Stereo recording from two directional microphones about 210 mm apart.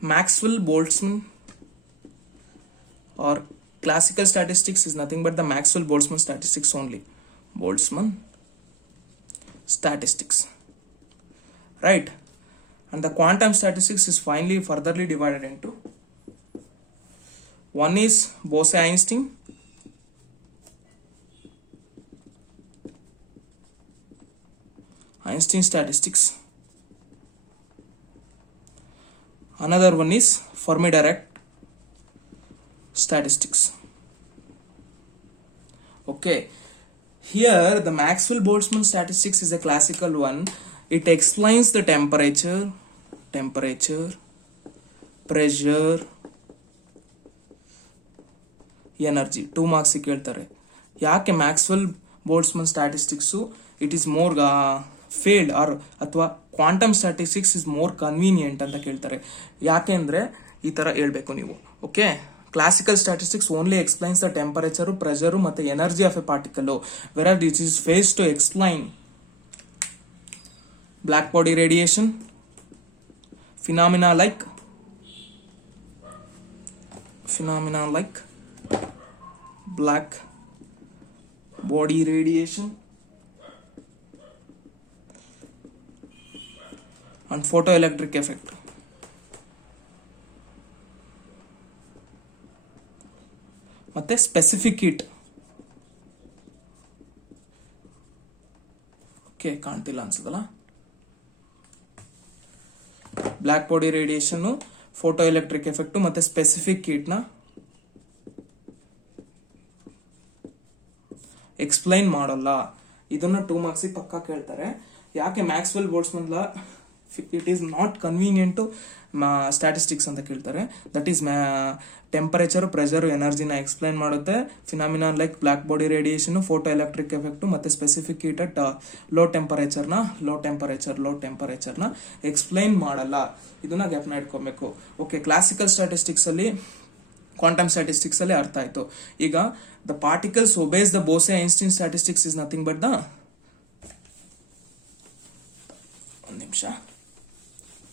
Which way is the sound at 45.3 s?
35° right (ahead or behind).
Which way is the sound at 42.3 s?
35° right (ahead or behind).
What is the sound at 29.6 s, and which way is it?
Speech, 30° right (ahead or behind).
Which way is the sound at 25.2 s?
30° right (ahead or behind).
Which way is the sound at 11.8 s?
40° right (ahead or behind).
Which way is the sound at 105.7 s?
35° right (ahead or behind).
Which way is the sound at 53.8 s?
35° right (ahead or behind).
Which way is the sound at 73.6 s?
35° right (ahead or behind).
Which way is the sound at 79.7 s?
35° right (ahead or behind).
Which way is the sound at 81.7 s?
35° right (ahead or behind).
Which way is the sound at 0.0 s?
40° right (ahead or behind).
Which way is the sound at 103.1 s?
25° right (ahead or behind).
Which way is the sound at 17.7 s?
35° right (ahead or behind).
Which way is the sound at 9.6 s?
35° right (ahead or behind).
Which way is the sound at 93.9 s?
30° right (ahead or behind).